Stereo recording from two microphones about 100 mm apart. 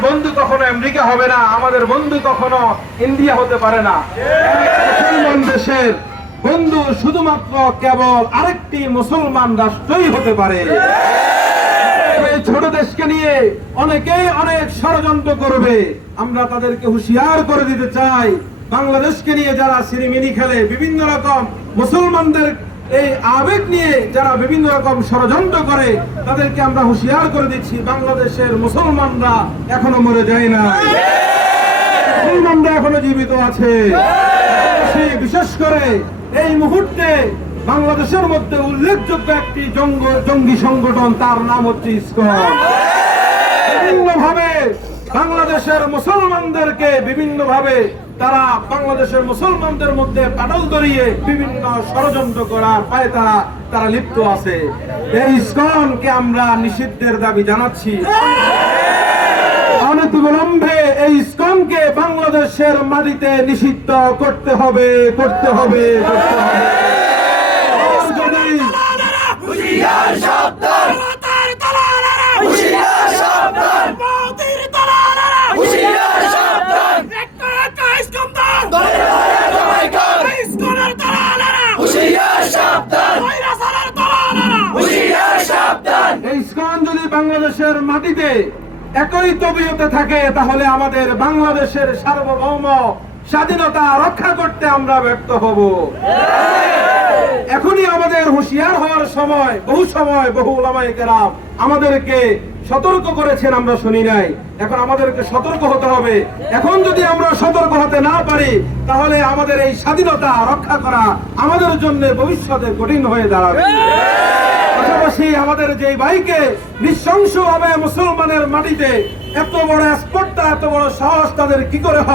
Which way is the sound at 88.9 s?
15° right (ahead or behind).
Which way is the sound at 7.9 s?
30° right (ahead or behind).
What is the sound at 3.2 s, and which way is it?
A man's voice, 10° right (ahead or behind).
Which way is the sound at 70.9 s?
20° right (ahead or behind).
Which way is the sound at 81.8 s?
60° right (ahead or behind).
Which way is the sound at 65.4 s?
45° right (ahead or behind).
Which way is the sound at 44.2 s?
15° right (ahead or behind).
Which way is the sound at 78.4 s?
20° right (ahead or behind).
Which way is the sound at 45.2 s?
15° right (ahead or behind).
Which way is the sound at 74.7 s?
25° right (ahead or behind).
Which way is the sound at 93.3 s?
15° right (ahead or behind).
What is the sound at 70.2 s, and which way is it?
Crowd, 50° right (ahead or behind).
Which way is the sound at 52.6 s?
20° right (ahead or behind).